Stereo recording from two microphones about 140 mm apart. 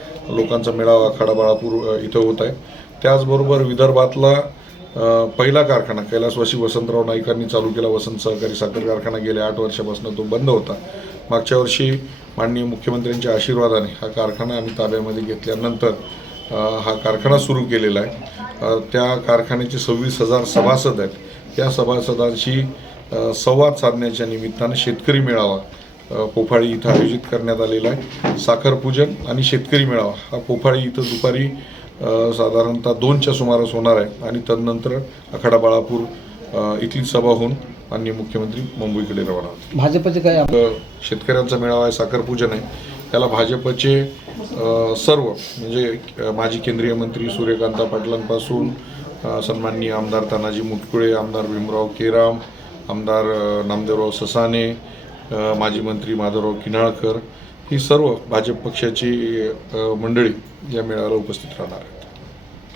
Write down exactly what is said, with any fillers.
लोकांचा मेळावा खडाबाळापूर इथं होत आहे. त्याचबरोबर विदर्भातला पहिला कारखाना कैलासवासी वसंतराव नाईकांनी चालू केला वसंत सहकारी साखर कारखाना गेल्या आठ वर्षापासून तो बंद होता. मागच्या वर्षी माननीय मुख्यमंत्र्यांच्या आशीर्वादाने हा कारखाना आम्ही ताब्यामध्ये घेतल्यानंतर हा कारखाना सुरू केलेला आहे. त्या कारखान्याचे सव्वीस हजार सभासद आहेत. त्या सभासदांशी संवाद साधण्याच्या निमित्तानं शेतकरी मेळावा पोफाळी इथं आयोजित करण्यात आलेला आहे. साखर पूजन आणि शेतकरी मेळावा हा पोफाळी इथं दुपारी साधारणतः दोनच्या सुमारास होणार आहे आणि तदनंतर आखाडा बाळापूर इथली सभा होऊन माननीय मुख्यमंत्री मुंबईकडे रवाना होतात. भाजपचे काय शेतकऱ्यांचा मेळावा आहे, साखर पूजन आहे. त्याला भाजपचे सर्व म्हणजे माजी केंद्रीय मंत्री सूर्यकांता पाटलांपासून सन्माननीय आमदार तानाजी मुटकुळे, आमदार भीमराव केराम, आमदार नामदेवराव ससाने, माजी मंत्री माधवराव किनाळकर ही सर्व भाजप पक्षाची मंडळी या मेळाव्याला उपस्थित राहणार आहेत.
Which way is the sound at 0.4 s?
5° left (ahead or behind).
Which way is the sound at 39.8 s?
40° right (ahead or behind).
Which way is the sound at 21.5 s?
10° left (ahead or behind).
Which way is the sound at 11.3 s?
5° left (ahead or behind).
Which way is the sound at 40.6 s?
10° left (ahead or behind).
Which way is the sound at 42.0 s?
Centre (ahead or behind).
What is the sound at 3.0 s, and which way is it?
A man's voice, 10° left (ahead or behind).